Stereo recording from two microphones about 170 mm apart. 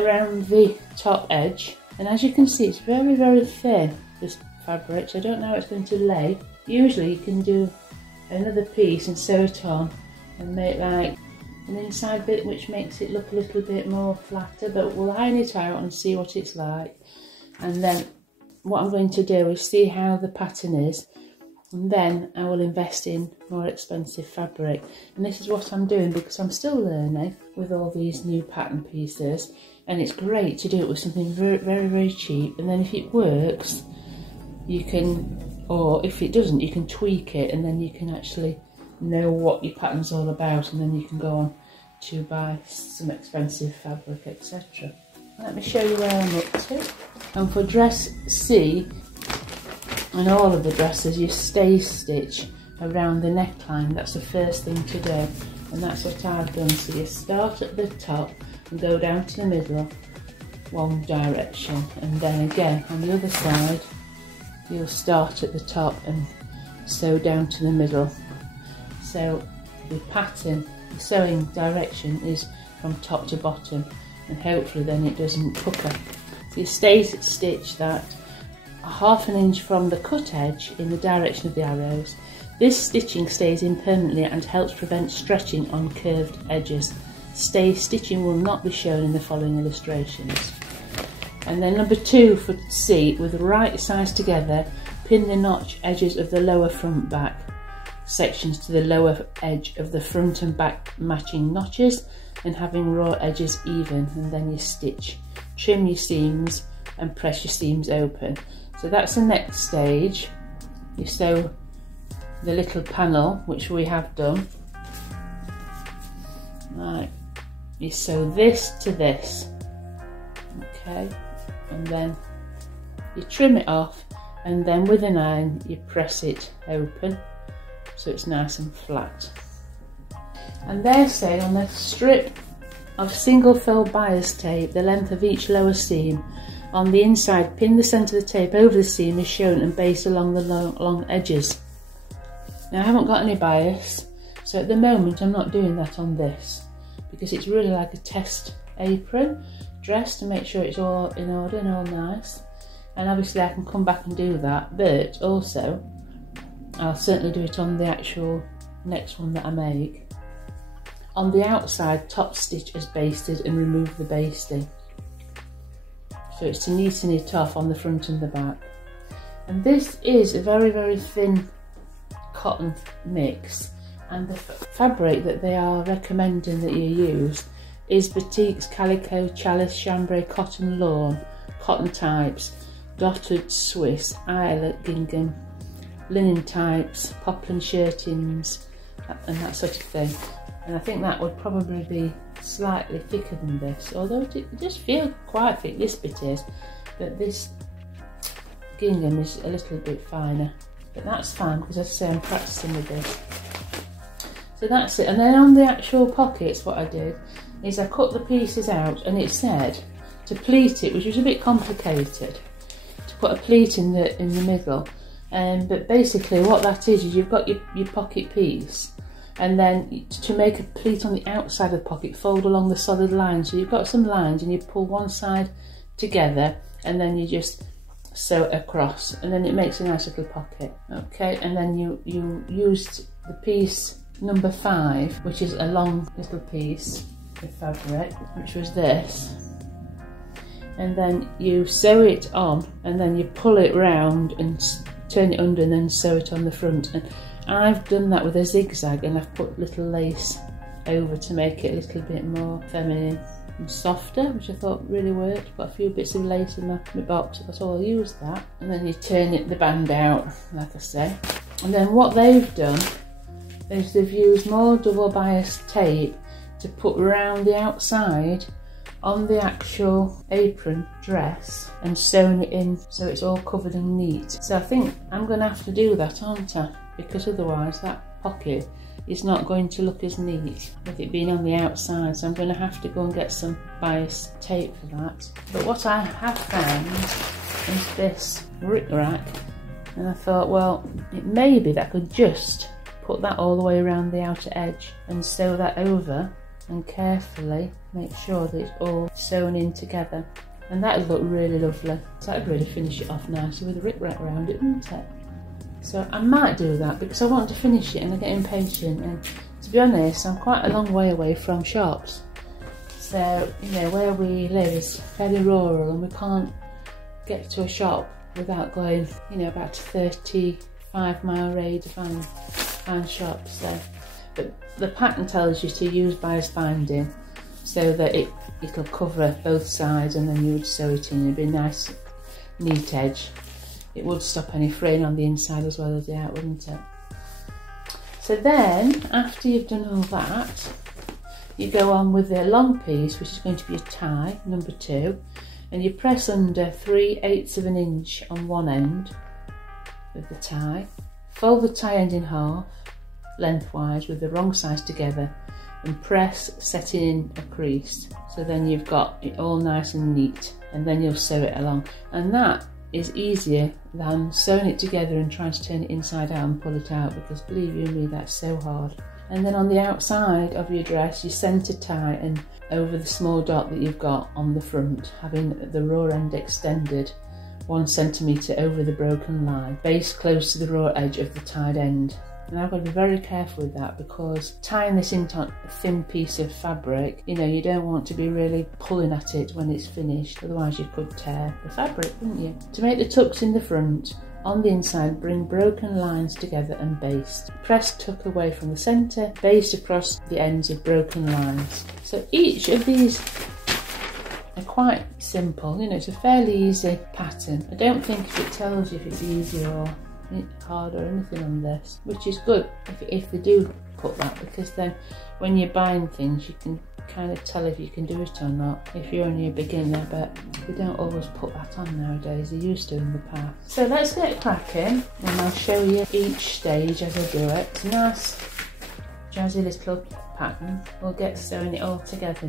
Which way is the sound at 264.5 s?
25° right (ahead or behind).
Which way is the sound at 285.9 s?
10° right (ahead or behind).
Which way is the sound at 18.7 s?
35° right (ahead or behind).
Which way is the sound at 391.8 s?
25° right (ahead or behind).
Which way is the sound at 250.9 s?
40° right (ahead or behind).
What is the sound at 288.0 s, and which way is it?
Speech, 15° right (ahead or behind).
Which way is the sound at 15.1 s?
40° right (ahead or behind).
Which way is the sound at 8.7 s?
45° right (ahead or behind).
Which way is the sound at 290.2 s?
20° right (ahead or behind).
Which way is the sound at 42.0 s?
35° right (ahead or behind).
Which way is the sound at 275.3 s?
25° right (ahead or behind).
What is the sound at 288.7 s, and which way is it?
Speech, 30° right (ahead or behind).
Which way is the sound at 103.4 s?
5° left (ahead or behind).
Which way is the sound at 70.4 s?
25° right (ahead or behind).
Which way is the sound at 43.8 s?
30° right (ahead or behind).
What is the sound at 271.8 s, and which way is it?
Speech, 10° right (ahead or behind).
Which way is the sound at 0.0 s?
35° right (ahead or behind).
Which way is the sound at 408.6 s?
20° right (ahead or behind).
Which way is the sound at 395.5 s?
30° right (ahead or behind).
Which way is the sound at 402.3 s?
30° right (ahead or behind).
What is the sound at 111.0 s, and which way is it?
Speech, 30° right (ahead or behind).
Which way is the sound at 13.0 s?
45° right (ahead or behind).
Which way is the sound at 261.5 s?
35° right (ahead or behind).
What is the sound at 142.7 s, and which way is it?
Speech, 35° right (ahead or behind).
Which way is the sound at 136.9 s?
40° right (ahead or behind).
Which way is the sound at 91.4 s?
30° right (ahead or behind).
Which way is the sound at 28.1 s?
35° right (ahead or behind).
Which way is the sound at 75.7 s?
30° right (ahead or behind).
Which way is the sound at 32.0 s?
30° right (ahead or behind).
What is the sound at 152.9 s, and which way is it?
Speech, 30° right (ahead or behind).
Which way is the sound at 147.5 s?
30° right (ahead or behind).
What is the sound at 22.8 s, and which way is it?
Speech, 40° right (ahead or behind).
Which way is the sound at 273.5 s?
20° right (ahead or behind).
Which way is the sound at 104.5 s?
35° right (ahead or behind).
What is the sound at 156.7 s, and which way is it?
Speech, 30° right (ahead or behind).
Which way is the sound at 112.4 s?
30° right (ahead or behind).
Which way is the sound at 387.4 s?
25° right (ahead or behind).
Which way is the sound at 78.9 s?
35° right (ahead or behind).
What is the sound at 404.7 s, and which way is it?
Speech, 25° right (ahead or behind).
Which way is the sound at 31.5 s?
45° right (ahead or behind).